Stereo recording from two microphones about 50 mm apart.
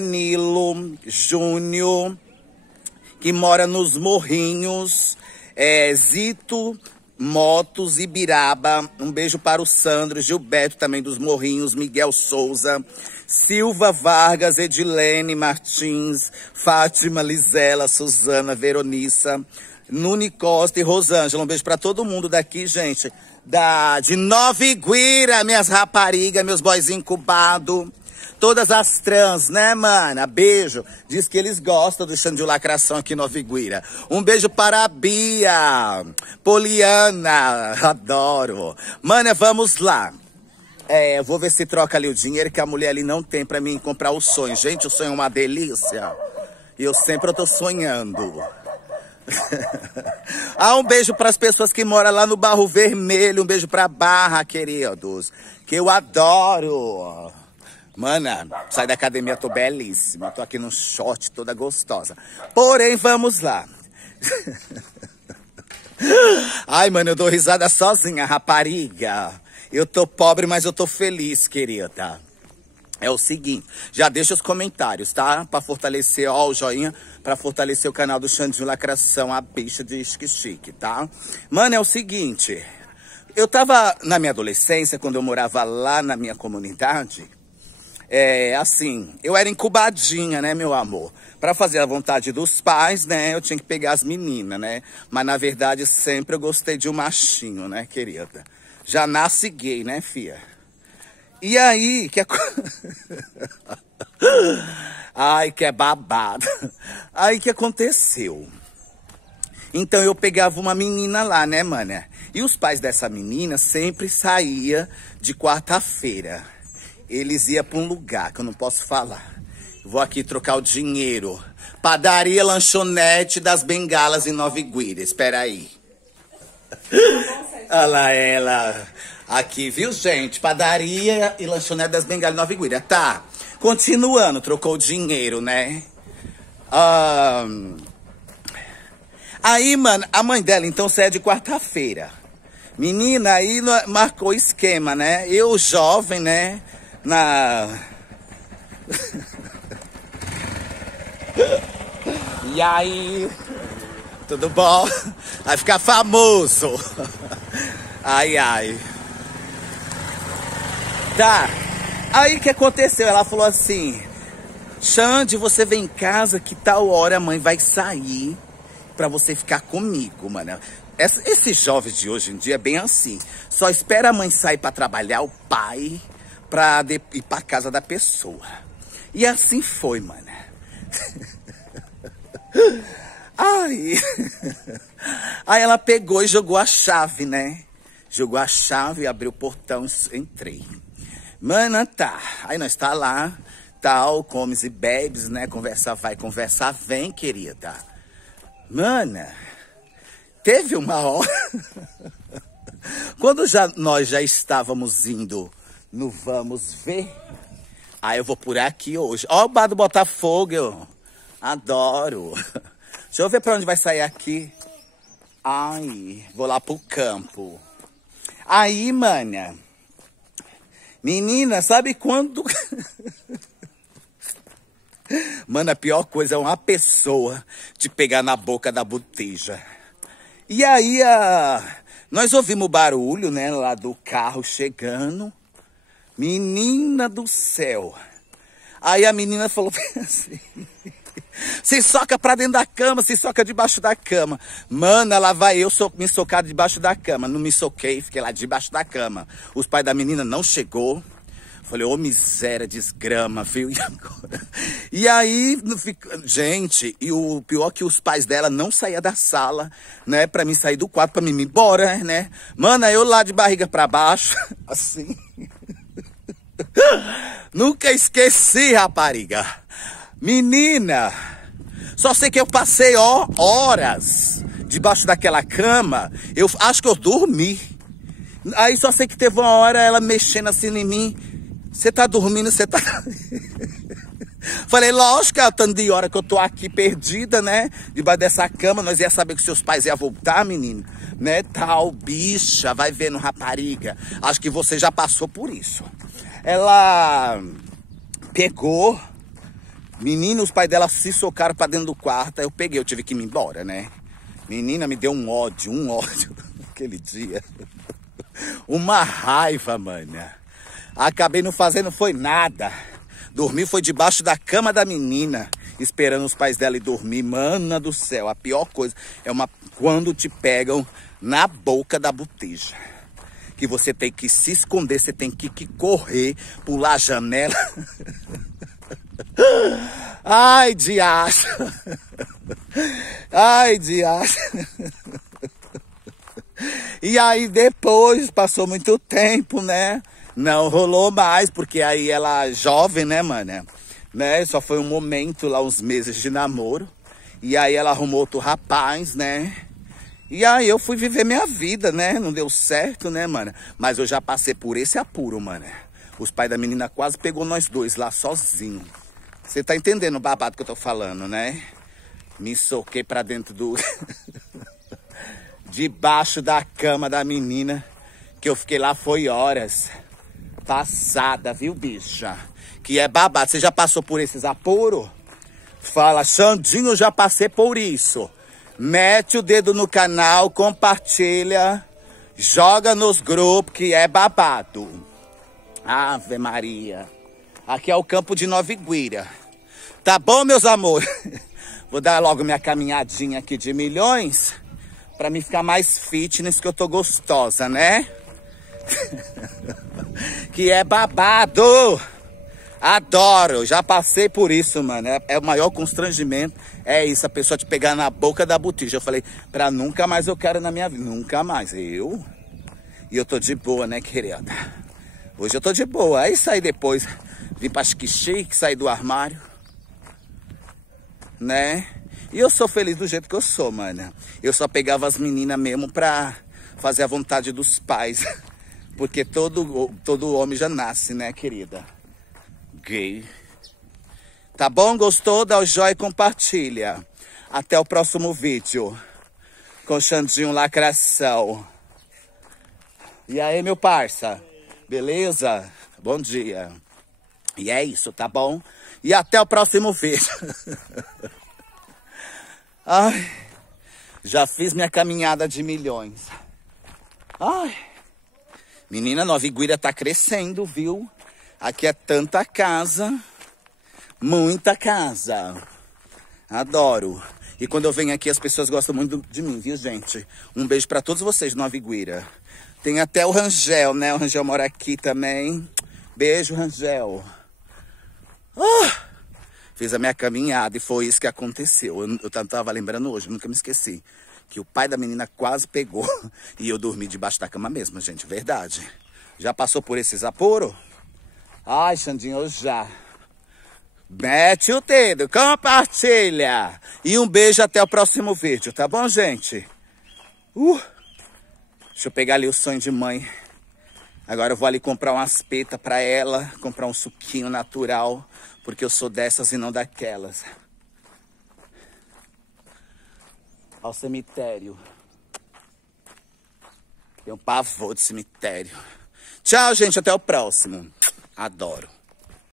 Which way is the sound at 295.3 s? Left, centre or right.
Left.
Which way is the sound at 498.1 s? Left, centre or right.
Left.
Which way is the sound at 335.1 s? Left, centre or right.
Left.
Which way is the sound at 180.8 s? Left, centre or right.
Left.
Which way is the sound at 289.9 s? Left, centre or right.
Left.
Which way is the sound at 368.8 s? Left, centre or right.
Left.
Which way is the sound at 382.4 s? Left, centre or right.
Left.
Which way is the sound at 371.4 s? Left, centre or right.
Left.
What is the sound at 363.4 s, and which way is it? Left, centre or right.
Speech, left.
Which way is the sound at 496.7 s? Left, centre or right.
Left.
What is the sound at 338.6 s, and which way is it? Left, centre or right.
Speech, left.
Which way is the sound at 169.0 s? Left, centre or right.
Left.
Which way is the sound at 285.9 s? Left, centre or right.
Left.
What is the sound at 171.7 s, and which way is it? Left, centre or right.
A man's voice, centre.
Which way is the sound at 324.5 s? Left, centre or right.
Left.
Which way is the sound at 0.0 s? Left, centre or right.
Left.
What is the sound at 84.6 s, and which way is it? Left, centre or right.
Speech, left.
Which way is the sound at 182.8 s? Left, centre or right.
Left.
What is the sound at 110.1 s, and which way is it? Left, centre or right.
Speech, left.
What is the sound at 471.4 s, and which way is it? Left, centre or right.
Speech, left.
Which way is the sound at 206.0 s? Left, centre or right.
Left.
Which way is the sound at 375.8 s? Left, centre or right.
Left.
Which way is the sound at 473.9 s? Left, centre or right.
Left.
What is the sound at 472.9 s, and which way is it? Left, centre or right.
Speech, centre.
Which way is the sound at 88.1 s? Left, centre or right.
Left.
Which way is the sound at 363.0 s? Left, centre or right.
Left.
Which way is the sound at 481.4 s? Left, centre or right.
Left.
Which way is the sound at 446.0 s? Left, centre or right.
Left.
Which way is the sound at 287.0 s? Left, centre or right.
Left.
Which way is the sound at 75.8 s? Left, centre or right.
Left.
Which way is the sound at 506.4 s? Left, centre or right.
Left.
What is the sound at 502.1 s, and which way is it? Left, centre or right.
Speech, left.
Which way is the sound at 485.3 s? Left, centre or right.
Left.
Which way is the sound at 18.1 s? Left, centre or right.
Left.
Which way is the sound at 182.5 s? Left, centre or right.
Left.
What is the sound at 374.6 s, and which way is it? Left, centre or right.
Speech, left.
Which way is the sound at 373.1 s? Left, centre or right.
Centre.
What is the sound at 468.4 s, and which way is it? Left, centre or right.
Speech, left.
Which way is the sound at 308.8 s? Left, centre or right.
Left.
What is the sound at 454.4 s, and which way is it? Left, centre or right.
Speech, left.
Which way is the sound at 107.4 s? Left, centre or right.
Left.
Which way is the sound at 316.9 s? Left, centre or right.
Left.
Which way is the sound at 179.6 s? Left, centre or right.
Left.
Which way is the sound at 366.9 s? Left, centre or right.
Left.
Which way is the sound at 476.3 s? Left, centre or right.
Left.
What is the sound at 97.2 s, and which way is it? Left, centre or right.
Speech, left.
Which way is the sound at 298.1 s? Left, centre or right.
Left.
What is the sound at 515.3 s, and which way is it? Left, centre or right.
Walk, left.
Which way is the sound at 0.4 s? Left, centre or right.
Left.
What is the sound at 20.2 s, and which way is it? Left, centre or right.
Speech, centre.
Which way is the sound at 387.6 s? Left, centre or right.
Left.